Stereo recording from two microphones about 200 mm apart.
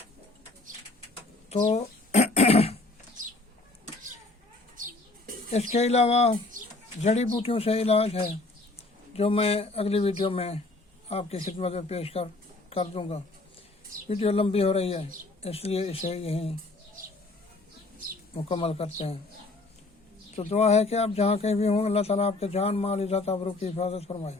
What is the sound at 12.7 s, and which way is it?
Speech, 30° left (ahead or behind).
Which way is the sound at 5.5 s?
30° left (ahead or behind).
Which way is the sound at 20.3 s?
30° left (ahead or behind).